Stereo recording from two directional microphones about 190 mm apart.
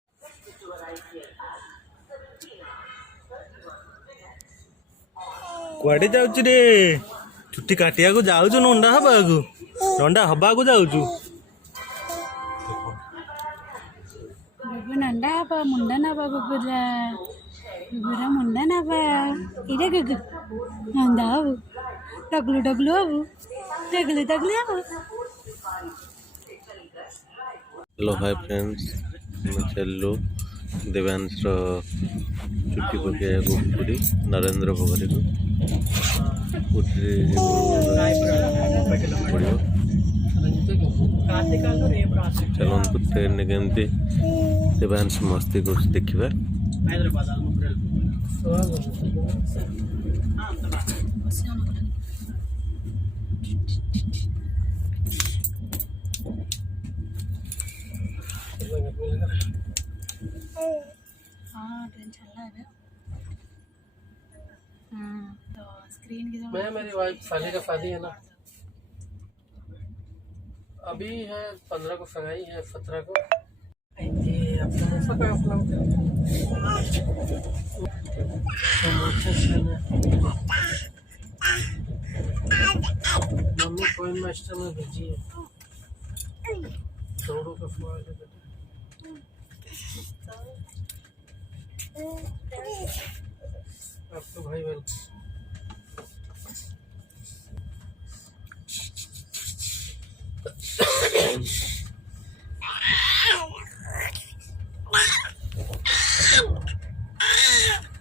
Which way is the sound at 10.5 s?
40° left (ahead or behind).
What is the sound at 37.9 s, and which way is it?
Speech, 20° left (ahead or behind).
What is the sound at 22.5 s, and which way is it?
Speech, 5° left (ahead or behind).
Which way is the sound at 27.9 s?
Centre (ahead or behind).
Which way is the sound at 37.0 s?
Centre (ahead or behind).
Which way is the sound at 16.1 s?
10° left (ahead or behind).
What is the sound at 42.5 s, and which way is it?
Speech, centre (ahead or behind).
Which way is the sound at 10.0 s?
60° left (ahead or behind).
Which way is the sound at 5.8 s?
50° left (ahead or behind).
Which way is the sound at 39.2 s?
Centre (ahead or behind).